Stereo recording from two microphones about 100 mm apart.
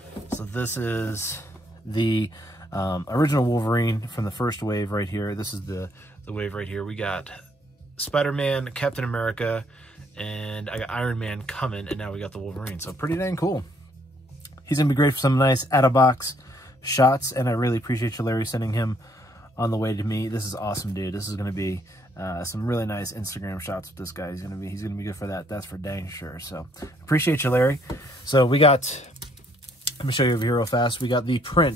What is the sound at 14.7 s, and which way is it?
Speech, 40° left (ahead or behind).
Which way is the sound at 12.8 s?
25° left (ahead or behind).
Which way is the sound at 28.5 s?
85° left.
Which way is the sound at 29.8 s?
50° left (ahead or behind).